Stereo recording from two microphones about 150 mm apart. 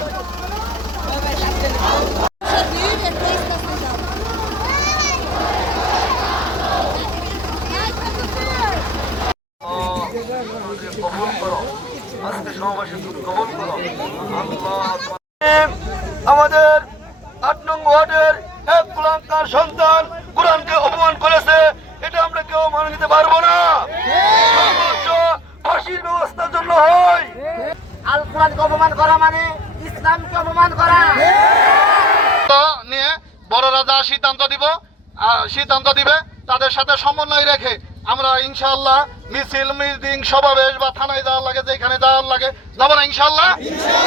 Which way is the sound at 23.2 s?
Centre (ahead or behind).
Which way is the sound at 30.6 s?
5° right (ahead or behind).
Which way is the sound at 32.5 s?
Centre (ahead or behind).